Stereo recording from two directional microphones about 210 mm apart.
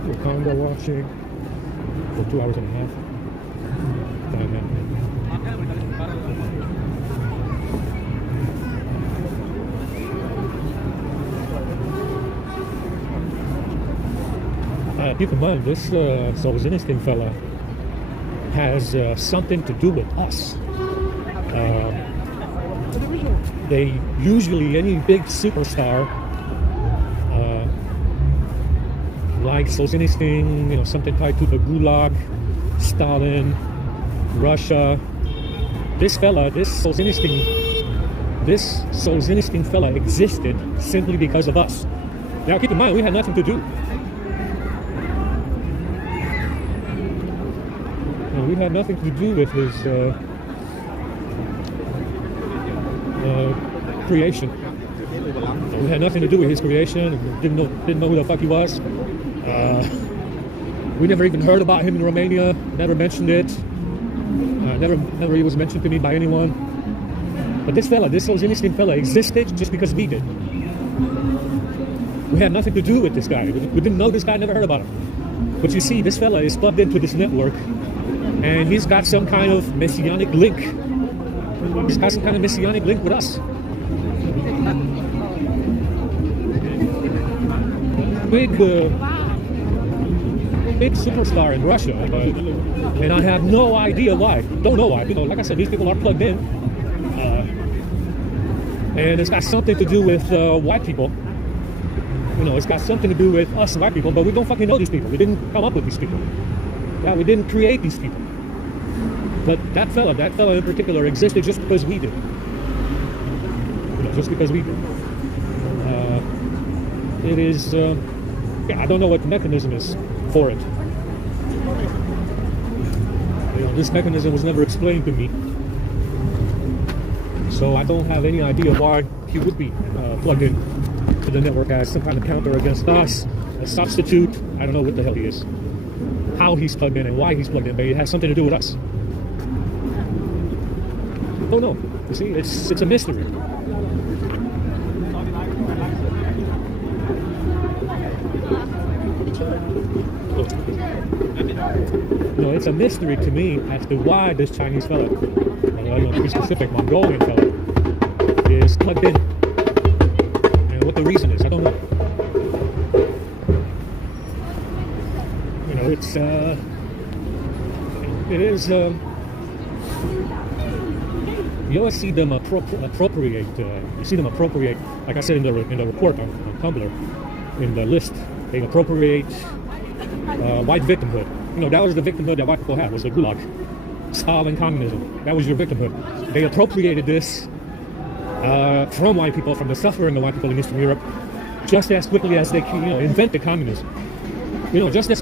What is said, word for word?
Wakanda watching for two hours and a half. Uh, keep in mind, this uh, Solzhenitsyn fella has uh, something to do with us. Uh, they usually, any big superstar uh, like Solzhenitsyn, you know, something tied to the Gulag, Stalin, Russia. This fella, this Solzhenitsyn, this Solzhenitsyn fella existed simply because of us. Now, keep in mind, we had nothing to do. We had nothing to do with his uh, uh, creation. We had nothing to do with his creation. We didn't know, didn't know who the fuck he was. Uh, we never even heard about him in Romania. Never mentioned it. Uh, never, never he was mentioned to me by anyone. But this fella, this Solzhenitsyn fella, existed just because we did. We had nothing to do with this guy. We, we didn't know this guy. Never heard about him. But you see, this fella is plugged into this network. And he's got some kind of messianic link. He's got some kind of messianic link with us. Big, uh, big superstar in Russia, uh, and I have no idea why. Don't know why. You know, like I said, these people are plugged in, uh, and it's got something to do with uh, white people. You know, it's got something to do with us white people, but we don't fucking know these people. We didn't come up with these people. Yeah, we didn't create these people. But that fella, that fella in particular, existed just because we did. You know, just because we did. Uh, it is, uh, yeah, I don't know what the mechanism is for it. You know, this mechanism was never explained to me. So I don't have any idea why he would be uh, plugged in to the network as some kind of counter against us, a substitute. I don't know what the hell he is. How he's plugged in and why he's plugged in, but it has something to do with us. Oh no, you see, it's it's a mystery. You know, it's a mystery to me as to why this Chinese fella, uh, you know, to be specific, Mongolian fella, is plugged in, and what the reason is, I don't know. It's uh, it is uh, you always see them appro- appropriate. Uh, you see them appropriate, like I said in the in the report on, on Tumblr, in the list, they appropriate uh, white victimhood. You know, that was the victimhood that white people had, was the Gulag, Stalin, communism. That was your victimhood. They appropriated this uh, from white people, from the suffering of white people in Eastern Europe, just as quickly as they, you know, invented communism. You know, just as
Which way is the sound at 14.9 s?
40° left (ahead or behind).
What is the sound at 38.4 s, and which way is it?
Speech, 40° left (ahead or behind).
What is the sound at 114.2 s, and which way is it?
Speech, 35° left (ahead or behind).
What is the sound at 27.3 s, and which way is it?
Vehicle, 40° left (ahead or behind).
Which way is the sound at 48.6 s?
35° left (ahead or behind).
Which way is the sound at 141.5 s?
40° left (ahead or behind).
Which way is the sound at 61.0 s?
45° left (ahead or behind).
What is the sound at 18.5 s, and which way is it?
Speech, 35° left (ahead or behind).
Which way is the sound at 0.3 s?
40° left (ahead or behind).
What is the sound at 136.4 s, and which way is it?
Speech, 40° left (ahead or behind).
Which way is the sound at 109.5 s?
40° left (ahead or behind).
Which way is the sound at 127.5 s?
35° left (ahead or behind).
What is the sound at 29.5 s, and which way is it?
Speech, 35° left (ahead or behind).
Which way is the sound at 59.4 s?
40° left (ahead or behind).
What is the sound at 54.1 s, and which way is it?
Speech, 35° left (ahead or behind).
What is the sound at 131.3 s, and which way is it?
Speech, 45° left (ahead or behind).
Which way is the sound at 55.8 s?
40° left (ahead or behind).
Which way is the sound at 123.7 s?
35° left (ahead or behind).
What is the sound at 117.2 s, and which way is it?
Speech, 35° left (ahead or behind).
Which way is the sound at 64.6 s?
40° left (ahead or behind).